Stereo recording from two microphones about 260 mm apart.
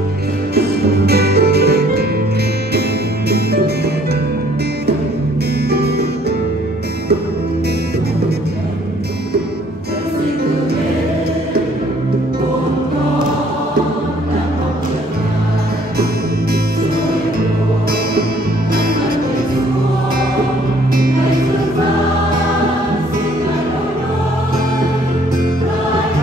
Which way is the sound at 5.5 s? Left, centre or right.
Right.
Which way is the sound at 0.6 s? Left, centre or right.
Right.